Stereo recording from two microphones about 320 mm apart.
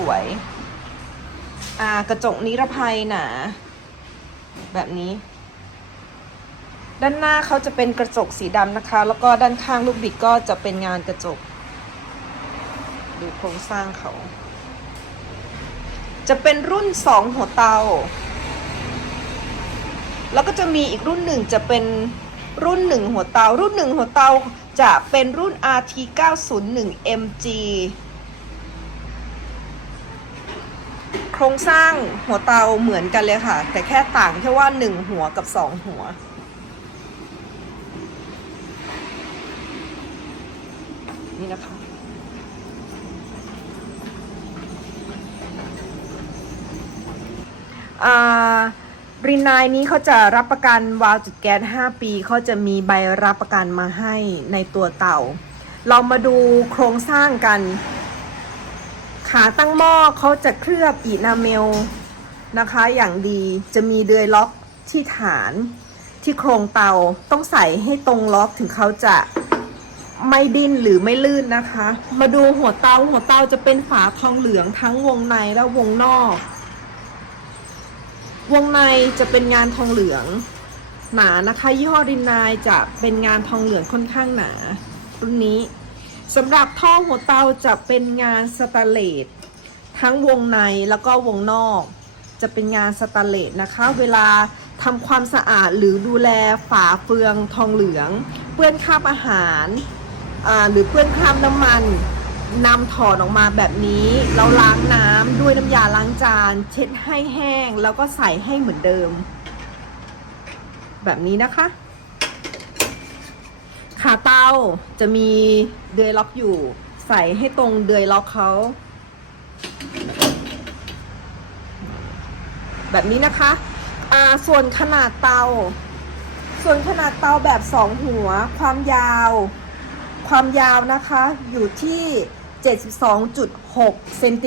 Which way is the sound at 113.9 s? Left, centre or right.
Centre.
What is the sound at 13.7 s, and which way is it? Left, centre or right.
A woman's voice, centre.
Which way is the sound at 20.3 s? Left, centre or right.
Centre.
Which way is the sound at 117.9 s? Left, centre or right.
Centre.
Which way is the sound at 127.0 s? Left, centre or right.
Centre.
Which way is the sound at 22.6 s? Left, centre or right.
Centre.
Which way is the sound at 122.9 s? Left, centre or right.
Centre.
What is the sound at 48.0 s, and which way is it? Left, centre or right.
A woman's voice, centre.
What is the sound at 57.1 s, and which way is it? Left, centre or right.
A woman's voice, centre.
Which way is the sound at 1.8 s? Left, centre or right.
Centre.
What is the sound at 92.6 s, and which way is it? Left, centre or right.
A woman's voice, centre.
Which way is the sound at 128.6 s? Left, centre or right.
Centre.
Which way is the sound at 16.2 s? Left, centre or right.
Centre.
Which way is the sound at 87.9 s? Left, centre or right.
Centre.